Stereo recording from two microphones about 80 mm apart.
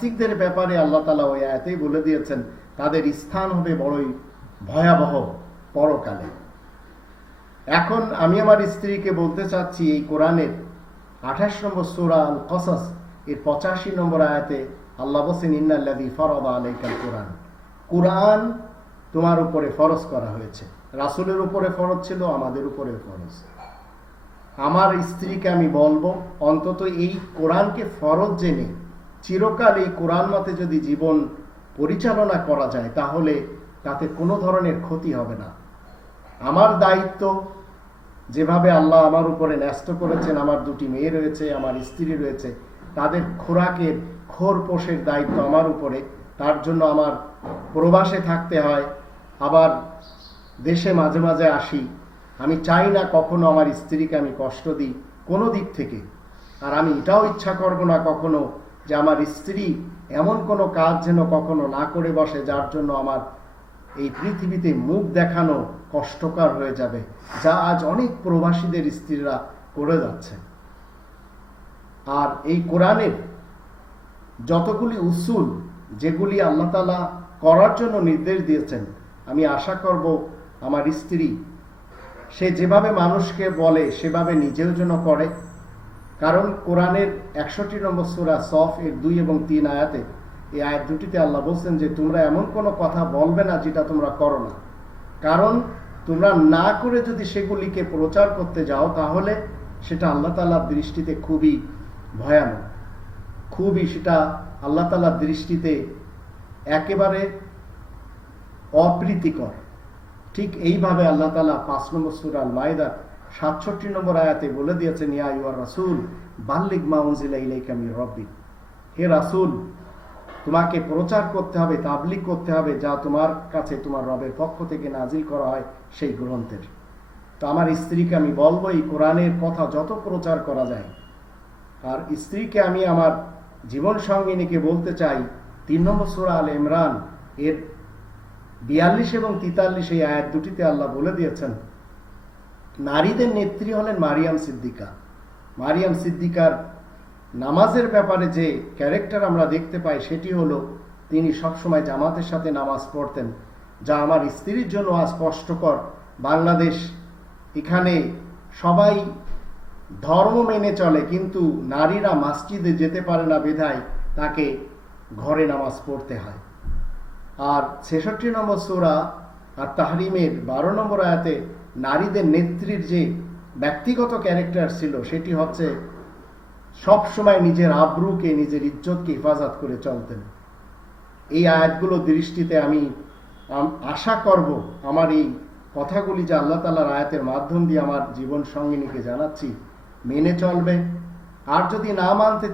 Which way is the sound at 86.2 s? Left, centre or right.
Centre.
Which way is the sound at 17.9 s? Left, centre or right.
Centre.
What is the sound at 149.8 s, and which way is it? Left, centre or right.
A man's voice, centre.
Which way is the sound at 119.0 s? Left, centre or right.
Centre.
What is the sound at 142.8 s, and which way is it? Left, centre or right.
A man's voice, centre.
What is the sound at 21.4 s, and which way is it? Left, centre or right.
A man's voice, centre.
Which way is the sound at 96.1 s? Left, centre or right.
Centre.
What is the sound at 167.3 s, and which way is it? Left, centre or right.
A man's voice, centre.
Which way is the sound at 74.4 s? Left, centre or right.
Centre.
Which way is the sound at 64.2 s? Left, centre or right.
Centre.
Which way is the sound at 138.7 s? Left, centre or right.
Centre.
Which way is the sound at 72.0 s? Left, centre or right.
Centre.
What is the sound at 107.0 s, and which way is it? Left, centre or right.
A man's voice, centre.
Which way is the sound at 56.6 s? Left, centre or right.
Centre.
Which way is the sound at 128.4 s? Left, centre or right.
Centre.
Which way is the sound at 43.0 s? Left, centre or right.
Centre.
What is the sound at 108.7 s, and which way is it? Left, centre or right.
A man's voice, centre.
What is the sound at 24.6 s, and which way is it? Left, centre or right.
Speech, centre.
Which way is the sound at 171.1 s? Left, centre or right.
Centre.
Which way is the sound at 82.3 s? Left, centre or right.
Centre.